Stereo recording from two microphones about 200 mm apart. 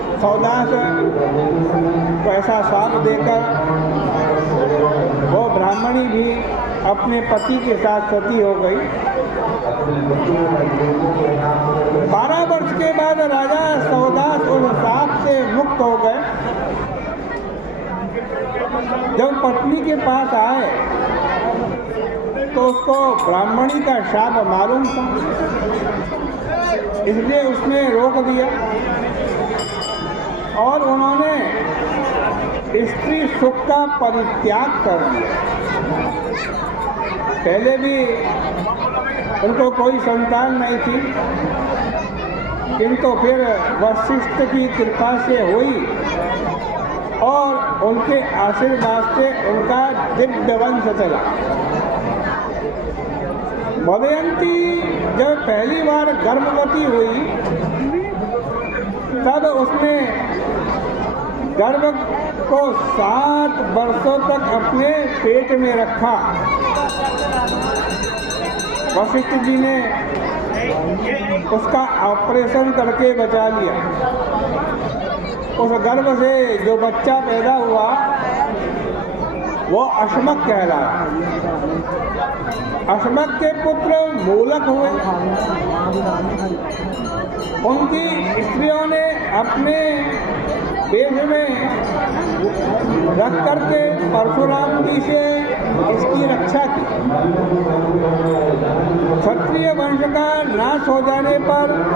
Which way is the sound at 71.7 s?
15° left (ahead or behind).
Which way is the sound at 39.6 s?
15° left (ahead or behind).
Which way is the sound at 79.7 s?
15° left (ahead or behind).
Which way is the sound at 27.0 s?
15° left (ahead or behind).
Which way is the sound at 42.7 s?
15° left (ahead or behind).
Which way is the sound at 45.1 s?
15° left (ahead or behind).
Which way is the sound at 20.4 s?
15° left (ahead or behind).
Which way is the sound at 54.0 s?
15° left (ahead or behind).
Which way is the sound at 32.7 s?
15° left (ahead or behind).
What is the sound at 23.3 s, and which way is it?
A man's voice, 15° left (ahead or behind).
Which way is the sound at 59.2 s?
15° left (ahead or behind).